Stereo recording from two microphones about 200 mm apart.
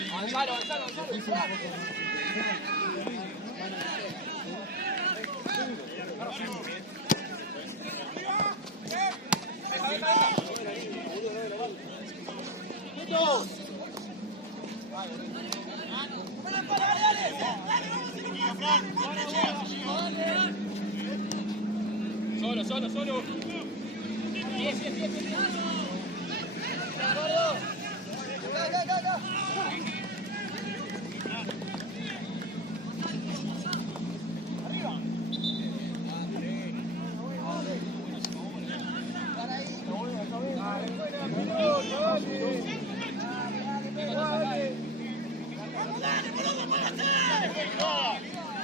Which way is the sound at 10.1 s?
35° right (ahead or behind).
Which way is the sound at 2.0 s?
55° right (ahead or behind).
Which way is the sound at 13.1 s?
25° left (ahead or behind).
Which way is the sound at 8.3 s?
35° right (ahead or behind).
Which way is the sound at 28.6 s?
20° right (ahead or behind).